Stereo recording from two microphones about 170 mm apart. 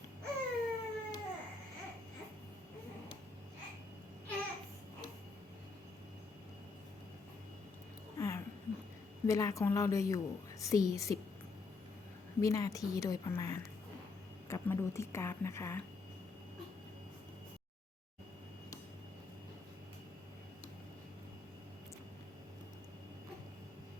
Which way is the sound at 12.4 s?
20° left (ahead or behind).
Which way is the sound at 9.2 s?
20° left (ahead or behind).